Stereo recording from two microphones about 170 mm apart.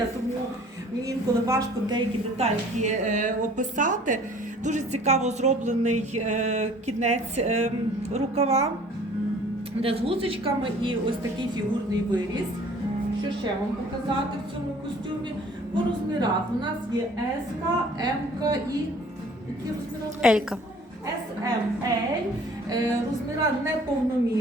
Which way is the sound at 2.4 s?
45° right (ahead or behind).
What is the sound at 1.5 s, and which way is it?
A woman's voice, 20° right (ahead or behind).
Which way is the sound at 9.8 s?
35° right (ahead or behind).